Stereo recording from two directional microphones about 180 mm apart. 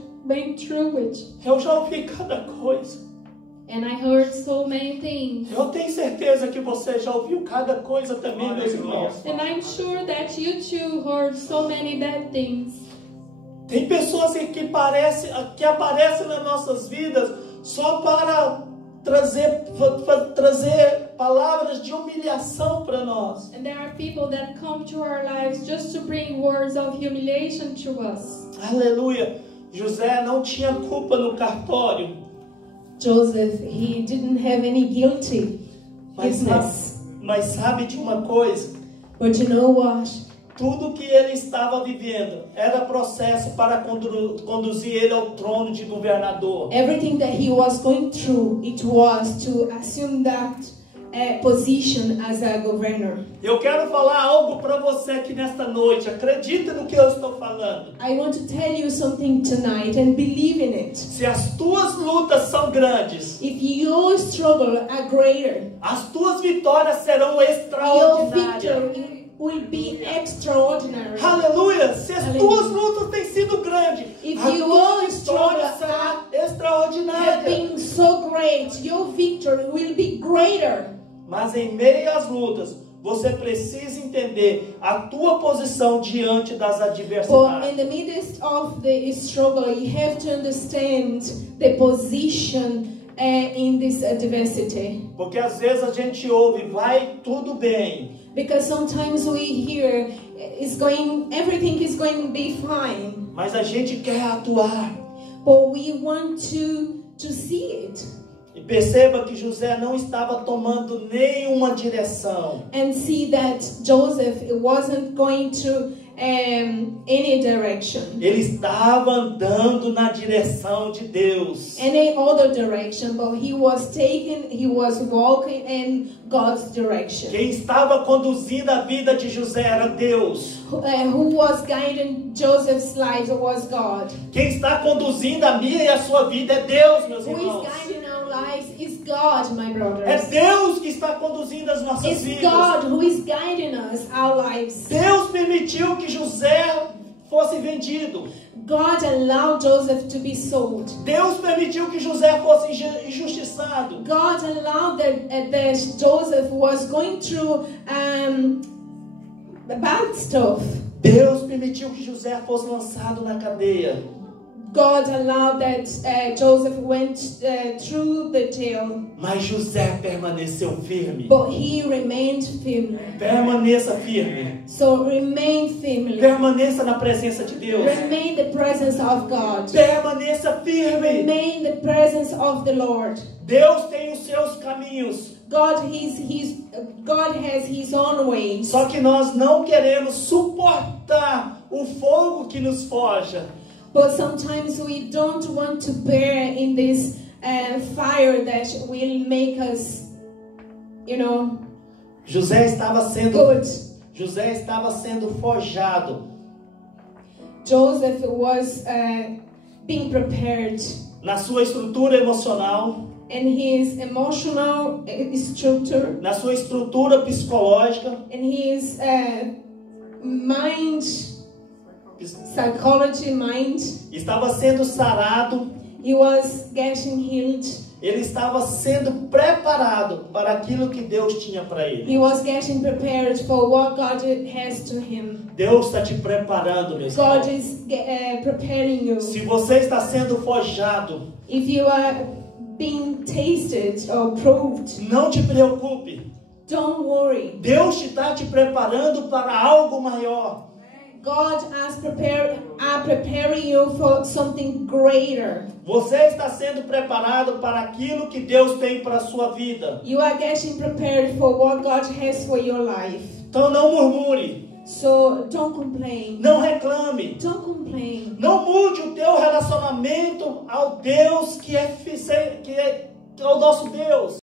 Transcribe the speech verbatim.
been through it. Eu já ouvi cada coisa. And I heard so many things. Eu tenho certeza que você já ouviu cada coisa também, meus irmãos. And I'm sure that you too heard so many bad things. Tem pessoas que, parece, que aparecem nas nossas vidas só para trazer, trazer palavras de humilhação para nós. And there are people that come to our lives just to bring words of humiliation to us. Aleluia. José não tinha culpa no cartório. Joseph, he didn't have any guilty business. Mas sabe de uma coisa? But you know what? Tudo que ele estava vivendo era processo para conduzir ele ao trono de governador. Everything that he was going through, it was to assume that uh, position as a governor. Eu quero falar algo para você aqui nesta noite. Acredita no que eu estou falando. I want to tell you something tonight and believe in it. Se as tuas lutas são grandes, if your struggle are greater, as tuas vitórias serão extraordinárias. Your victory will be extraordinary. Aleluia! Se as tuas lutas têm sido grandes, if a tua vitória será extraordinária. Have been so great, your victory will be greater. Mas em meio às lutas, você precisa entender a tua posição diante das adversidades. But in the midst of the struggle, you have to understand the position uh, in this adversity. Porque às vezes a gente ouve, vai tudo bem. Because sometimes we hear, it's going, everything is going to be fine. Mas a gente quer atuar. But we want to to see it. E perceba que José não estava tomando nenhuma direção. And see that Joseph wasn't going to um, any direction. Ele estava andando na direção de Deus. Any other direction, but he was taking, he was walking in God's direction. Quem estava conduzindo a vida de José era Deus. Uh, who was guiding Joseph's life was God. Quem está conduzindo a minha e a sua vida é Deus, meus who irmãos. Is guiding our lives is God, my brothers. É Deus que está conduzindo as nossas It's vidas. God who is guiding us, our lives. Deus permitiu que José fosse vendido. God allowed Joseph to be sold. Deus permitiu que José fosse injustiçado. God allowed that, uh, that Joseph was going through um, bad stuff. Deus permitiu que José fosse lançado na cadeia. God allowed that uh, Joseph went uh, through the jail. Mas José permaneceu firme. But he remained firm. Permaneça firme. So remain firmly. Permaneça na presença de Deus. Remain the presence of God. Permaneça firme. Remain the presence of the Lord. Deus tem os seus caminhos. God, his, his, God has his own ways. Só que nós não queremos suportar o fogo que nos forja. But sometimes we don't want to bear in this uh, fire that will make us, you know, José estava sendo good. José estava sendo forjado. Joseph was uh, being prepared. Na sua estrutura emocional. In his emotional structure. Na sua estrutura psicológica. In his uh, mind. Psychology, mind. Estava sendo sarado. He was getting healed. Ele estava sendo preparado para aquilo que Deus tinha para ele. He was getting prepared for what God has to him. Deus está te preparando, meu irmão. God is uh, preparing you. Se você está sendo forjado, if you are being tasted or proved, não te preocupe. Don't worry. Deus está te preparando para algo maior. God has prepared, are preparing you for something greater. Você está sendo preparado para aquilo que Deus tem para a sua vida. You are getting prepared for what God has for your life. Então não murmure. So don't complain. Não reclame. Don't complain. Não mude o teu relacionamento ao Deus que é, que é ao nosso Deus.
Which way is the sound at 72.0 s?
45° right (ahead or behind).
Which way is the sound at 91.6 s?
45° right (ahead or behind).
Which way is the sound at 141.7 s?
45° right (ahead or behind).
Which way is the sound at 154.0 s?
45° right (ahead or behind).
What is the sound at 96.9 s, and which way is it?
A woman's voice, 45° right (ahead or behind).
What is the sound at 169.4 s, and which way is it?
Speech, 45° right (ahead or behind).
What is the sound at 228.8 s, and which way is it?
A woman's voice, 45° right (ahead or behind).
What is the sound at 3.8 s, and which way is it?
A woman's voice, 45° right (ahead or behind).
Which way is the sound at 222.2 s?
45° right (ahead or behind).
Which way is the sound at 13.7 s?
45° right (ahead or behind).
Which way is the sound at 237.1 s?
45° right (ahead or behind).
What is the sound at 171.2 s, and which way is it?
Speech, 45° right (ahead or behind).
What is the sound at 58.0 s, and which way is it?
A woman's voice, 45° right (ahead or behind).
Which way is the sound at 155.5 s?
45° right (ahead or behind).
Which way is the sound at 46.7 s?
45° right (ahead or behind).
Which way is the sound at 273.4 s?
45° right (ahead or behind).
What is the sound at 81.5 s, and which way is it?
A woman's voice, 45° right (ahead or behind).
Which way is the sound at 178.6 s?
45° right (ahead or behind).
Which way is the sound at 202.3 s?
45° right (ahead or behind).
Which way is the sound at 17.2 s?
45° right (ahead or behind).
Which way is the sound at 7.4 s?
45° right (ahead or behind).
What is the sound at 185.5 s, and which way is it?
A woman's voice, 45° right (ahead or behind).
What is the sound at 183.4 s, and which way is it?
A woman's voice, 45° right (ahead or behind).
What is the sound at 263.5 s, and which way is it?
A man's voice, 45° right (ahead or behind).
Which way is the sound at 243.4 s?
45° right (ahead or behind).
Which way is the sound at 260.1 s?
45° right (ahead or behind).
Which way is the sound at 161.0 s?
45° right (ahead or behind).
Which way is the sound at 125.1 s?
45° right (ahead or behind).